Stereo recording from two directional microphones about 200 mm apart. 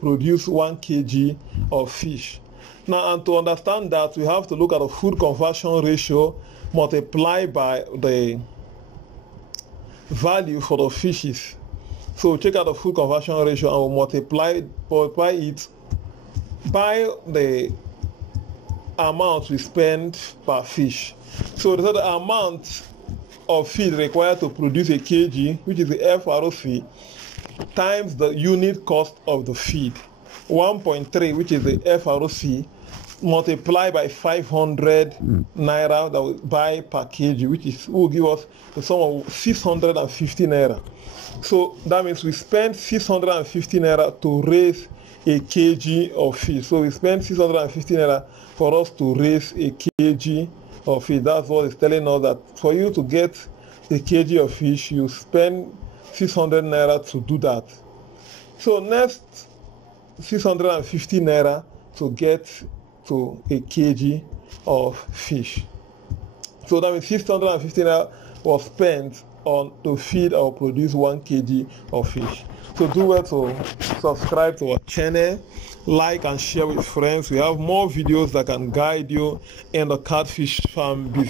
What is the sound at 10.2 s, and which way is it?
A man's voice, 35° right (ahead or behind).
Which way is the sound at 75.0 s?
30° right (ahead or behind).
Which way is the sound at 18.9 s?
30° right (ahead or behind).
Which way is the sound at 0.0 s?
30° right (ahead or behind).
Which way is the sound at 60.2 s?
35° right (ahead or behind).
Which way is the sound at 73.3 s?
20° right (ahead or behind).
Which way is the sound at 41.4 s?
35° right (ahead or behind).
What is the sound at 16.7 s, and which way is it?
A man's voice, 35° right (ahead or behind).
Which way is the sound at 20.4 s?
35° right (ahead or behind).